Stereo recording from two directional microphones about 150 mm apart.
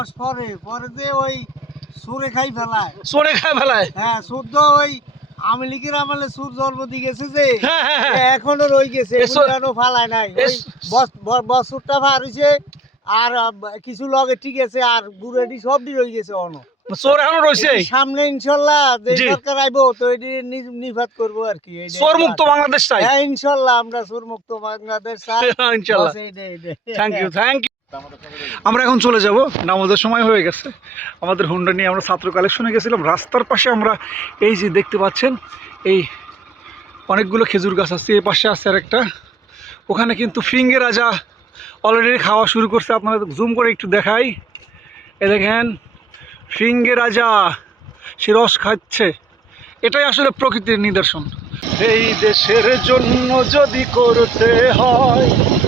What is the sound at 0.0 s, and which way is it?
Speech, 35° left (ahead or behind).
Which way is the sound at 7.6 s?
5° right (ahead or behind).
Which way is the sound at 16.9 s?
Centre (ahead or behind).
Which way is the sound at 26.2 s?
35° left (ahead or behind).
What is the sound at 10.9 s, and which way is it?
A man's voice, 40° left (ahead or behind).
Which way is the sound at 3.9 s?
40° left (ahead or behind).